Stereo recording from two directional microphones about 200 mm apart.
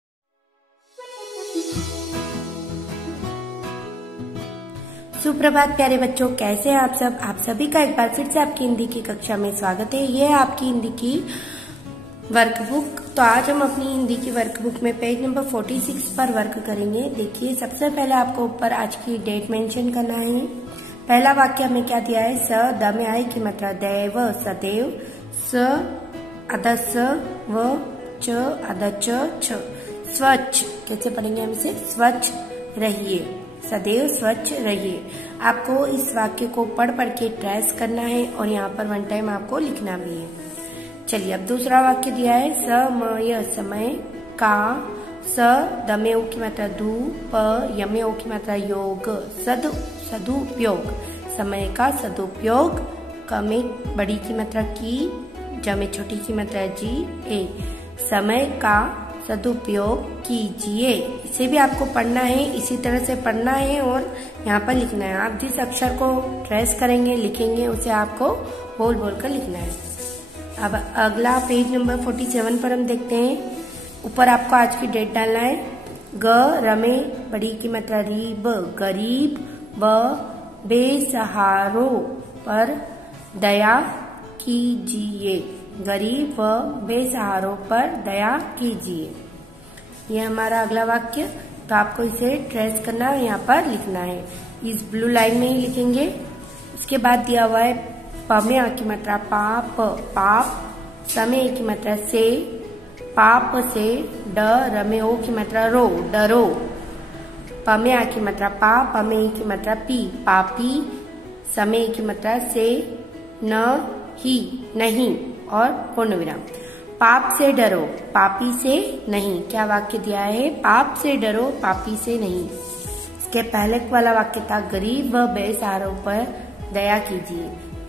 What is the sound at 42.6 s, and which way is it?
A woman's voice, 10° right (ahead or behind).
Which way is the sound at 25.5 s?
Centre (ahead or behind).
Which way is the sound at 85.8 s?
10° right (ahead or behind).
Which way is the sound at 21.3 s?
10° right (ahead or behind).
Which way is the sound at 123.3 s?
10° right (ahead or behind).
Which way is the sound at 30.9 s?
20° right (ahead or behind).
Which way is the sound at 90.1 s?
5° right (ahead or behind).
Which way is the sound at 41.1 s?
5° right (ahead or behind).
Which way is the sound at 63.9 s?
5° left (ahead or behind).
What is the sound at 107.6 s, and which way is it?
A woman's voice, 10° right (ahead or behind).